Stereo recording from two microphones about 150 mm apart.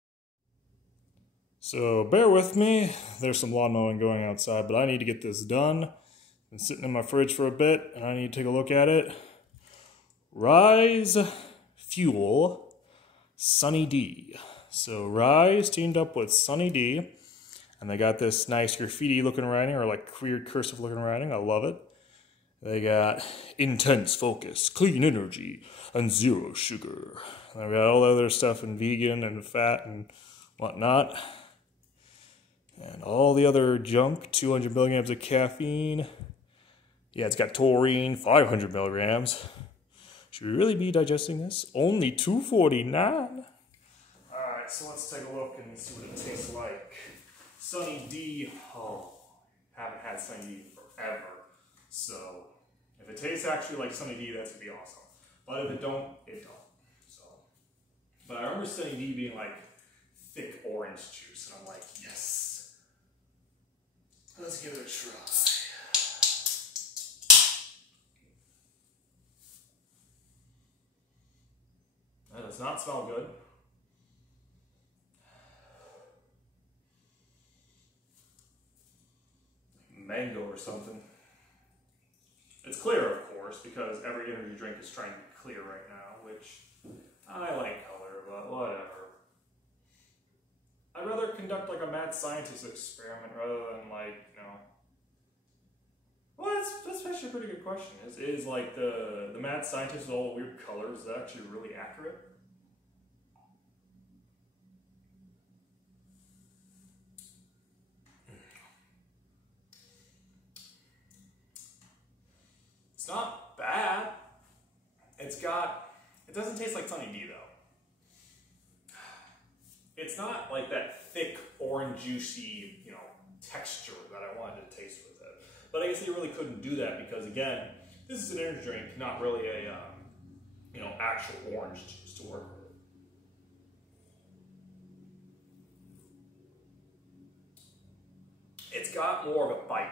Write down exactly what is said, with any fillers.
So bear with me, there's some lawn mowing going outside, but I need to get this done. Been sitting in my fridge for a bit, and I need to take a look at it. Rise Fuel Sunny D. So Rise teamed up with Sunny D, and they got this nice graffiti looking writing, or like weird cursive looking writing. I love it. They got intense focus, clean energy, and zero sugar. And they've got all the other stuff in vegan and fat and whatnot. And all the other junk, two hundred milligrams of caffeine. Yeah, it's got taurine, five hundred milligrams. Should we really be digesting this? Only two forty-nine. Alright, so let's take a look and see what it tastes like. Sunny D. Oh, haven't had Sunny D forever. So, if it tastes actually like Sunny D, that's gonna be awesome. But if it don't, it don't. So, but I remember Sunny D being like thick orange juice, and I'm like, yes. Let's give it a try. That does not smell good. Mango or something. It's clear, of course, because every energy drink is trying to be clear right now, which I like color, but whatever. I'd rather conduct like a mad scientist experiment rather than like, you know. Well, that's, that's actually a pretty good question. Is, is like the, the mad scientist with all the weird colors, is that actually really accurate? It's not bad. It's got, it doesn't taste like Sunny D though. It's not like that thick, orange, juicy, you know, texture that I wanted to taste with it. But I guess they really couldn't do that because, again, this is an energy drink, not really a, um, you know, actual orange juice to work with. It's got more of a bite.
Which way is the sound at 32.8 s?
40° left (ahead or behind).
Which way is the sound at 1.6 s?
50° left (ahead or behind).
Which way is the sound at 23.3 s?
40° left (ahead or behind).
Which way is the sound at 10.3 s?
40° left (ahead or behind).